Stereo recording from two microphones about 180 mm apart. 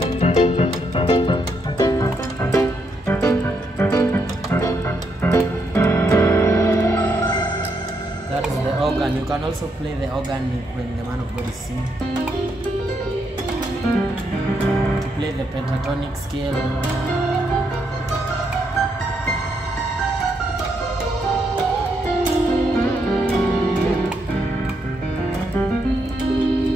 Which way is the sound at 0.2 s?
35° left (ahead or behind).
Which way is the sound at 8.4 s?
Centre (ahead or behind).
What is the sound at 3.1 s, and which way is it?
Music, 10° left (ahead or behind).